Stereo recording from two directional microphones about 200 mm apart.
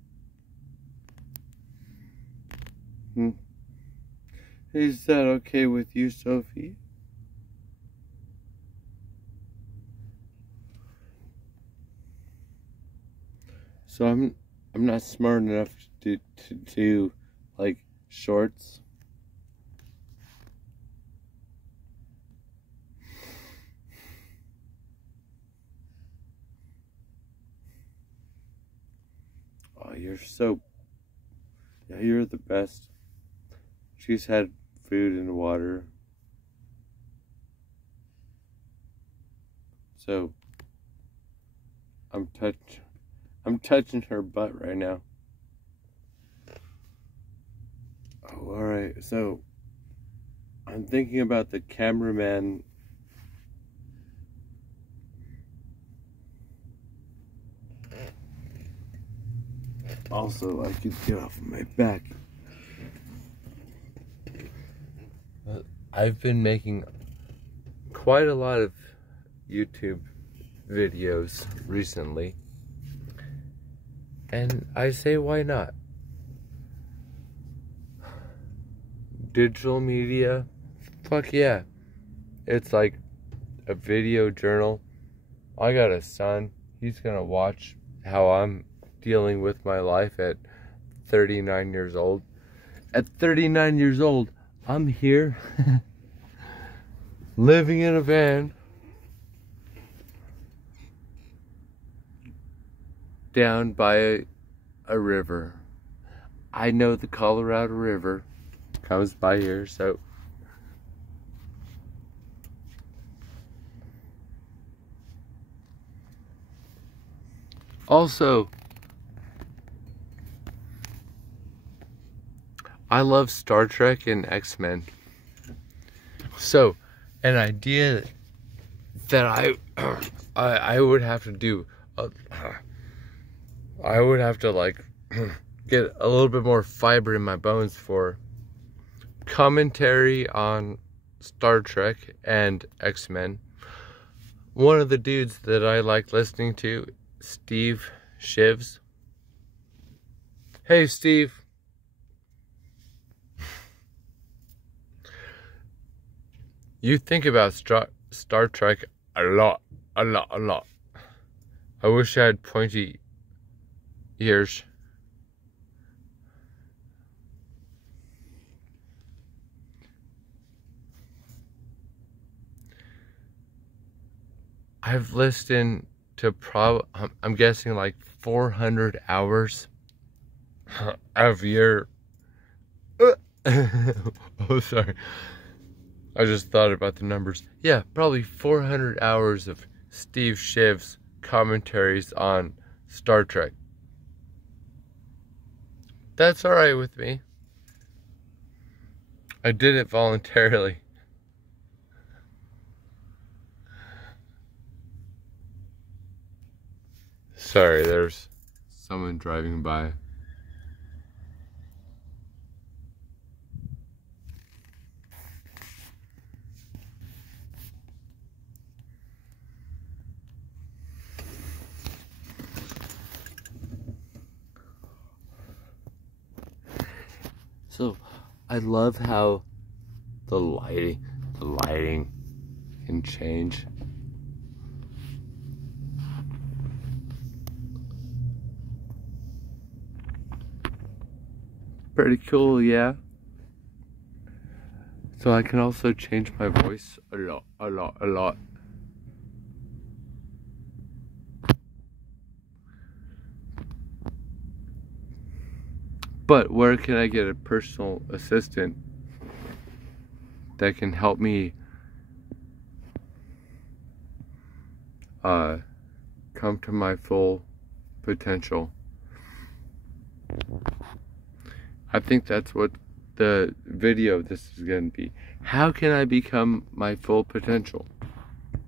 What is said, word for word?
Hmm. Is that okay with you, Sophie? So I'm I'm not smart enough to to do like shorts. Oh, you're so yeah, you're the best. She's had food and water. So I'm touch I'm touching her butt right now. Oh, alright, so I'm thinking about the cameraman. Also, I could get off of my back. I've been making quite a lot of YouTube videos recently. And I say, why not? Digital media, fuck yeah. It's like a video journal. I got a son. He's gonna watch how I'm dealing with my life at thirty-nine years old. At thirty-nine years old, I'm here living in a van down by a, a river. I know the Colorado River comes by here, so also I love Star Trek and X-Men. So an idea that I I, I would have to do uh, I would have to like get a little bit more fiber in my bones for commentary on Star Trek and X-Men. One of the dudes that I like listening to, Steve Shivs. Hey Steve. You think about Star, Star Trek a lot, a lot, a lot. I wish I had pointy ears. I've listened to prob I'm guessing like four hundred hours of your oh sorry, I just thought about the numbers. Yeah, probably four hundred hours of Steve Shiv's commentaries on Star Trek. That's alright with me. I did it voluntarily. Sorry, there's someone driving by. So, I love how the lighting, the lighting can change. Pretty cool, yeah. So I can also change my voice a lot, a lot, a lot. But where can I get a personal assistant that can help me uh, come to my full potential? I think that's what the video of this is going to be. How can I become my full potential?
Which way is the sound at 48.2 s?
15° left (ahead or behind).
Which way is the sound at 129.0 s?
5° right (ahead or behind).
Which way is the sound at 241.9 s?
10° left (ahead or behind).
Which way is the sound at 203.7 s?
15° left (ahead or behind).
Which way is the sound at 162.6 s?
10° left (ahead or behind).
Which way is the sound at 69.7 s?
10° left (ahead or behind).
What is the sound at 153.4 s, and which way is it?
Breathing, centre (ahead or behind).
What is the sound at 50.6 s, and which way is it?
Speech, 10° left (ahead or behind).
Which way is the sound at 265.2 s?
15° left (ahead or behind).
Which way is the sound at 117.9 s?
25° left (ahead or behind).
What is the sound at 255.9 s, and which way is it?
Speech, centre (ahead or behind).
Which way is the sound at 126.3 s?
20° left (ahead or behind).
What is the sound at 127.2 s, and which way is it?
Speech, 5° left (ahead or behind).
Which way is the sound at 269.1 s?
15° left (ahead or behind).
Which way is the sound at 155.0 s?
5° left (ahead or behind).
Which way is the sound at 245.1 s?
15° left (ahead or behind).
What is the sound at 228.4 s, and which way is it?
Speech, 15° left (ahead or behind).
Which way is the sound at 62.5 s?
5° left (ahead or behind).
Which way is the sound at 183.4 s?
15° left (ahead or behind).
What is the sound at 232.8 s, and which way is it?
Speech, 15° left (ahead or behind).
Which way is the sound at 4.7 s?
5° left (ahead or behind).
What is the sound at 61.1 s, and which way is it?
Speech, 15° left (ahead or behind).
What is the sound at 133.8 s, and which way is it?
Speech, 20° left (ahead or behind).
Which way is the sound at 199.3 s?
10° left (ahead or behind).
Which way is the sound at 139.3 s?
10° left (ahead or behind).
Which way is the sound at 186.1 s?
15° left (ahead or behind).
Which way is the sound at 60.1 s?
15° left (ahead or behind).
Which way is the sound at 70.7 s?
15° left (ahead or behind).